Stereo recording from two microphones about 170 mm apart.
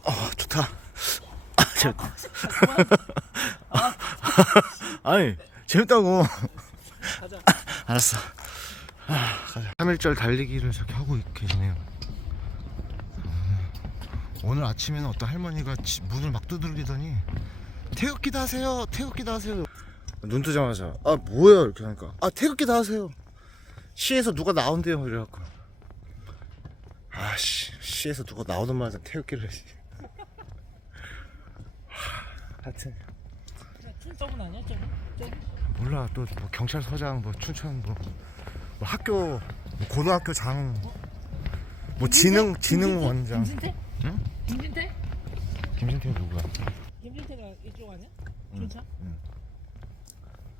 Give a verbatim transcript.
어, 좋다. 아, 재밌다. 아, 아니, 재밌다고. 가자. 알았어. 아, 가자. 삼 일절 달리기를 저렇게 하고 계시네요. 음, 오늘 아침에는 어떤 할머니가 문을 막 두들기더니 태극기도 하세요, 뜨기도 하세요. 눈 뜨자마자 아 뭐야 이렇게 하니까 아 태극기도 하세요. 시에서 누가 나온대요 이래갖고 아씨 시에서 누가 나오던 말에서 태극기를 했지. 하여튼 춘석은 아니야 저기? 몰라 또 뭐 경찰서장 뭐 춘천 뭐, 뭐 학교 뭐 고등학교 장 뭐 진흥 진흥 원장. 김진태? 응? 김진태? 김진태 누구야? 김진태가 이쪽 아니야? 춘천? 응. 응.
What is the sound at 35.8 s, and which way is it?
Speech, 10° left (ahead or behind).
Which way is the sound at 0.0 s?
15° left (ahead or behind).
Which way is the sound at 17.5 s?
5° left (ahead or behind).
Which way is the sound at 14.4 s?
5° left (ahead or behind).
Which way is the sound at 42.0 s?
15° left (ahead or behind).